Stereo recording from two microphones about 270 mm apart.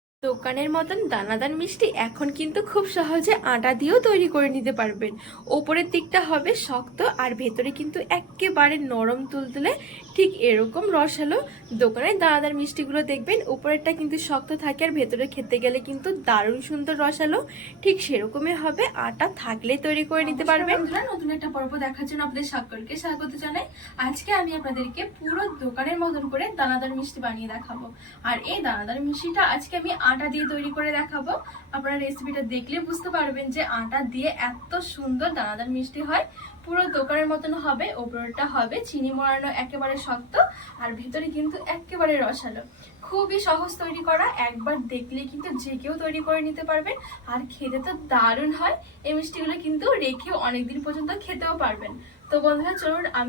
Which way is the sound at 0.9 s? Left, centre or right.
Centre.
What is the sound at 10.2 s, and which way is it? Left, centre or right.
A woman's voice, centre.